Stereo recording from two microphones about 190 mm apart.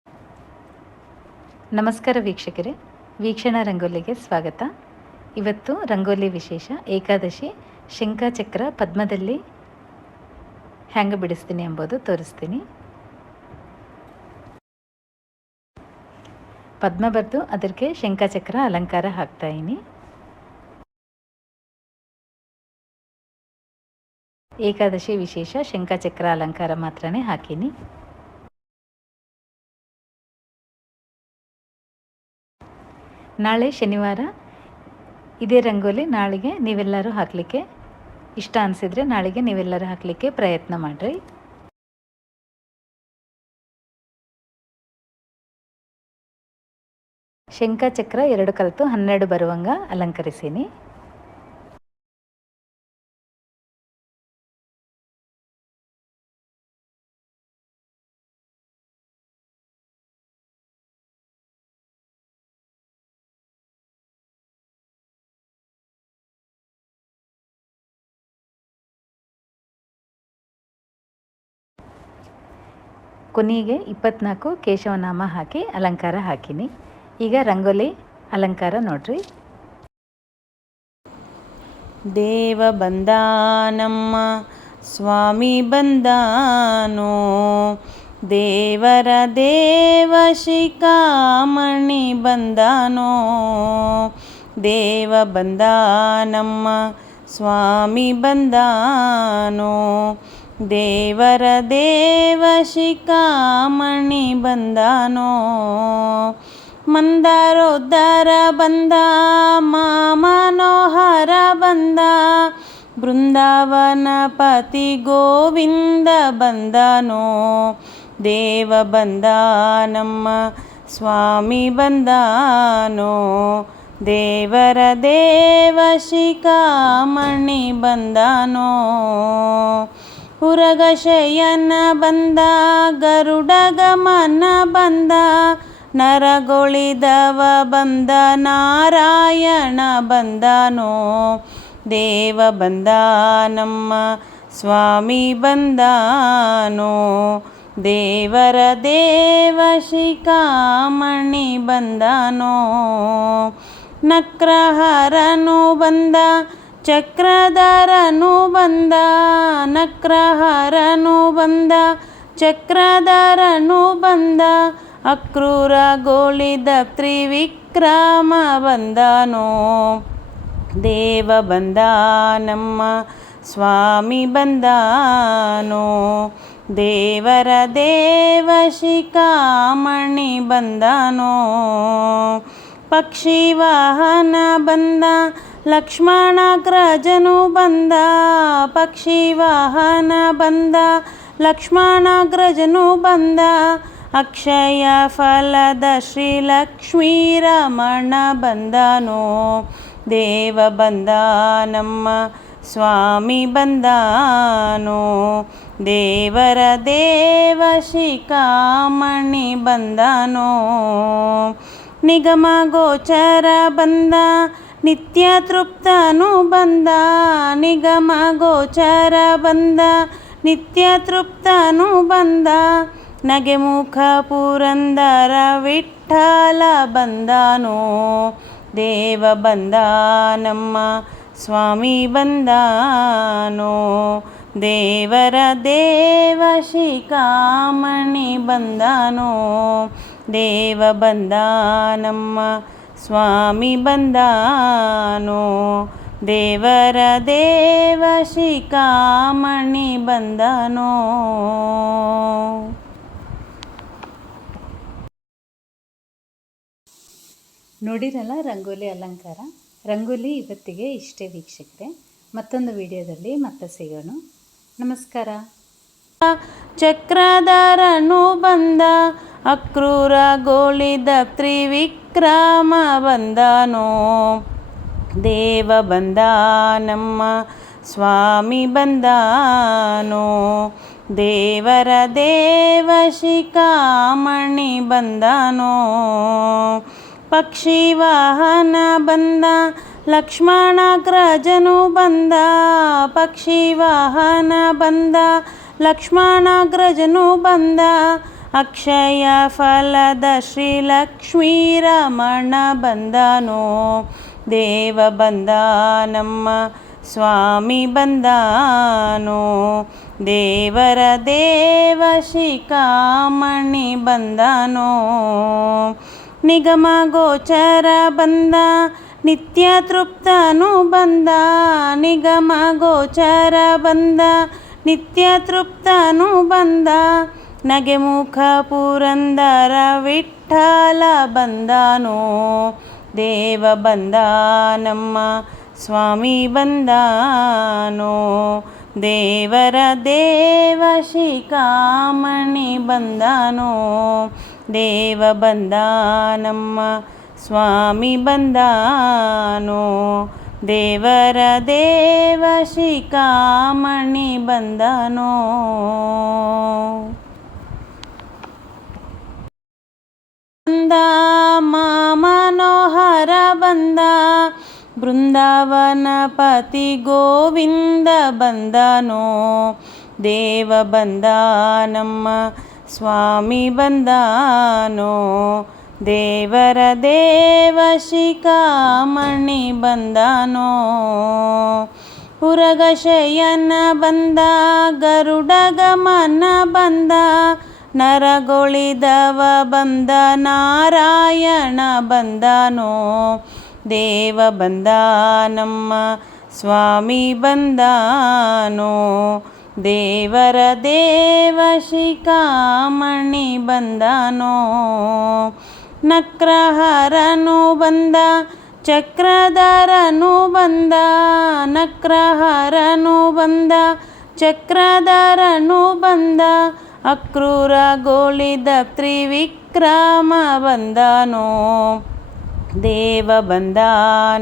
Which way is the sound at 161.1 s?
20° right (ahead or behind).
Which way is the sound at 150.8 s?
10° right (ahead or behind).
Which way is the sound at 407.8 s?
10° right (ahead or behind).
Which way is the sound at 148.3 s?
15° right (ahead or behind).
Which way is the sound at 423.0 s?
10° right (ahead or behind).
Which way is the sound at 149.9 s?
20° right (ahead or behind).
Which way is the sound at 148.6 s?
20° right (ahead or behind).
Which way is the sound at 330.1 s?
15° right (ahead or behind).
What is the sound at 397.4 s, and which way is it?
Mantra, 10° right (ahead or behind).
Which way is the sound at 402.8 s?
10° right (ahead or behind).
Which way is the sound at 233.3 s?
5° right (ahead or behind).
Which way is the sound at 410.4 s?
15° right (ahead or behind).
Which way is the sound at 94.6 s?
5° left (ahead or behind).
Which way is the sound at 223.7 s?
15° right (ahead or behind).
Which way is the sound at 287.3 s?
15° right (ahead or behind).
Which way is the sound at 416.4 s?
15° right (ahead or behind).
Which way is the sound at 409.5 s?
Centre (ahead or behind).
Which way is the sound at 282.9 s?
20° right (ahead or behind).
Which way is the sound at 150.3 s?
Centre (ahead or behind).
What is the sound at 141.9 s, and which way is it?
Music, centre (ahead or behind).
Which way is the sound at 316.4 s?
15° right (ahead or behind).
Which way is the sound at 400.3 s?
15° right (ahead or behind).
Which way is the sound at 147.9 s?
Centre (ahead or behind).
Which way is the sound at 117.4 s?
10° left (ahead or behind).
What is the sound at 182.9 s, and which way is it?
Mantra, 15° right (ahead or behind).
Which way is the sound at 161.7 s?
15° right (ahead or behind).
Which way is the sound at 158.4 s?
15° right (ahead or behind).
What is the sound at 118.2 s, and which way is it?
Music, 5° left (ahead or behind).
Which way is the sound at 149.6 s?
5° right (ahead or behind).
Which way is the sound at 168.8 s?
15° right (ahead or behind).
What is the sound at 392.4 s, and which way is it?
Mantra, centre (ahead or behind).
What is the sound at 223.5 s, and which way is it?
Mantra, 5° right (ahead or behind).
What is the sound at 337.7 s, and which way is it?
Female singing, 5° right (ahead or behind).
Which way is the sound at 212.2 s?
10° right (ahead or behind).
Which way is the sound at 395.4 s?
5° right (ahead or behind).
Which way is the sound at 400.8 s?
20° right (ahead or behind).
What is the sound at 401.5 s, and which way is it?
Music, 5° right (ahead or behind).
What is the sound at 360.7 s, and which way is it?
Music, centre (ahead or behind).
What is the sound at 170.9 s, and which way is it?
Mantra, 10° right (ahead or behind).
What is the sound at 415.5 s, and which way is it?
Mantra, 5° right (ahead or behind).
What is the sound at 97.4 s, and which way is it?
Music, 10° left (ahead or behind).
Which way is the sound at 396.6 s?
5° right (ahead or behind).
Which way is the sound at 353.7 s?
15° right (ahead or behind).